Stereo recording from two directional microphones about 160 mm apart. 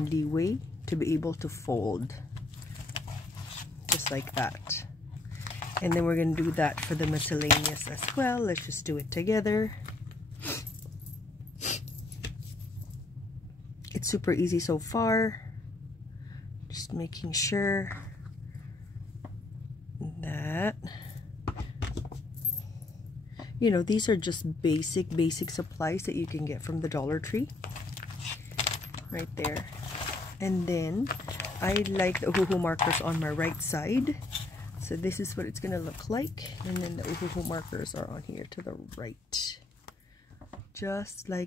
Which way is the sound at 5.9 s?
10° left (ahead or behind).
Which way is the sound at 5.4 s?
65° left (ahead or behind).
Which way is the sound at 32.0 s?
15° left (ahead or behind).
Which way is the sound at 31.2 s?
20° left (ahead or behind).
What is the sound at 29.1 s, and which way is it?
A woman's voice, 15° left (ahead or behind).